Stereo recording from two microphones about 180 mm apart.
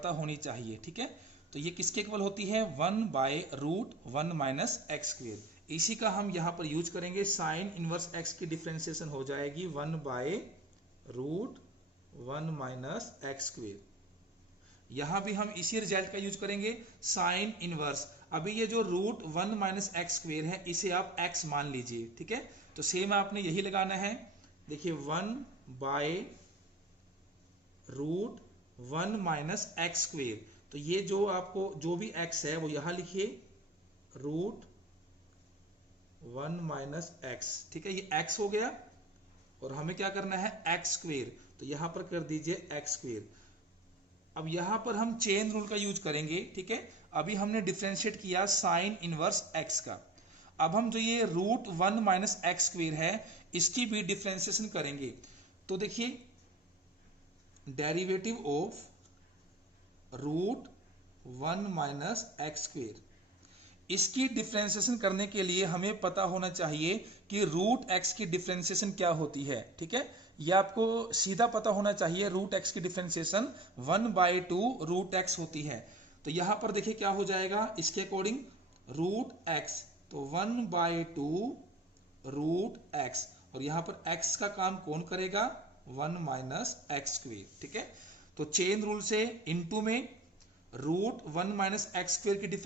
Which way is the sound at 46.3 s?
35° right (ahead or behind).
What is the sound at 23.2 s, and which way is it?
A man's voice, 45° right (ahead or behind).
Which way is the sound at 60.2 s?
35° right (ahead or behind).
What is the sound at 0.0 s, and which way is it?
A man's voice, 40° right (ahead or behind).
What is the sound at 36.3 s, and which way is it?
A man's voice, 35° right (ahead or behind).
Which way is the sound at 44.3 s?
45° right (ahead or behind).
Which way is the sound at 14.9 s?
55° right (ahead or behind).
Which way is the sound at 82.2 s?
35° right (ahead or behind).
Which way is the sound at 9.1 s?
40° right (ahead or behind).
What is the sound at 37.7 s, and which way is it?
A man's voice, 50° right (ahead or behind).